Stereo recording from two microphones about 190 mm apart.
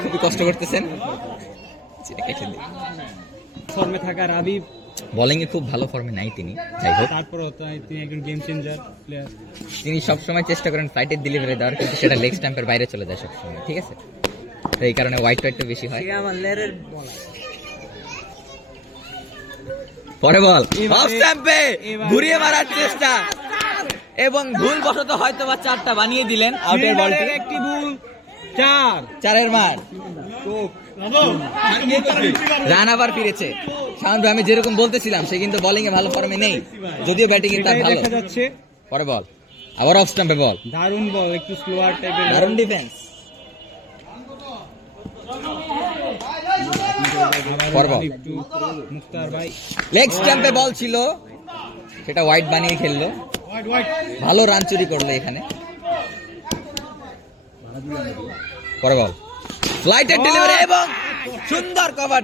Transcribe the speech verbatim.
খুবই কষ্ট করতেছেন। ফর্মে থাকা রাবিব বোলিং এ খুব ভালো ফর্মে নাই তিনি, যাই হোক তারপরে তিনি একজন গেম চেঞ্জার প্লেয়ার। তিনি সবসময় চেষ্টা করেন ফ্লাইটের ডেলিভারি দেওয়ার, কিন্তু সেটা লেগ স্ট্যাম্পের বাইরে চলে যায় সবসময়, ঠিক আছে? তো এই কারণে হোয়াইট হোয়াইটটা বেশি হয়। পরে বল অফ স্ট্যাম্পে ঘুরিয়ে মারার চেষ্টা এবং ভুল বশত হয়তো বা চারটা বানিয়ে দিলেন। আউটের বলটি একটি ভুল, চার চারের মার। রান আবার ফিরেছে। শান্ত আমি যেরকম বলতেছিলাম সে কিন্তু বোলিং এ ভালো ফর্মে নেই, যদিও ব্যাটিং এ তার ভালো দেখা যাচ্ছে। পরে বল আবার অফ স্ট্যাম্পে বল, দারুণ বল, একটু স্লোয়ার টাইপের, দারুণ ডিফেন্স। পরে বল মুক্তার ভাই লেগ স্ট্যাম্পে বল ছিল, সেটা হোয়াইট বানিয়ে খেললো। ভালো রান চুরি করলো এখানে। পরে বল ফ্লাইটের ডেলিভারি এবং সুন্দর কভার।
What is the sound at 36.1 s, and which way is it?
A man's voice, 35° left (ahead or behind).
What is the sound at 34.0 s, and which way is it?
Speech, 45° left (ahead or behind).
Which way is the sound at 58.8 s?
55° left (ahead or behind).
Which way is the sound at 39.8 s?
55° left (ahead or behind).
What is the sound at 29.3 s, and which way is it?
Speech, 40° left (ahead or behind).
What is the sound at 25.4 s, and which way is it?
Speech, 30° left (ahead or behind).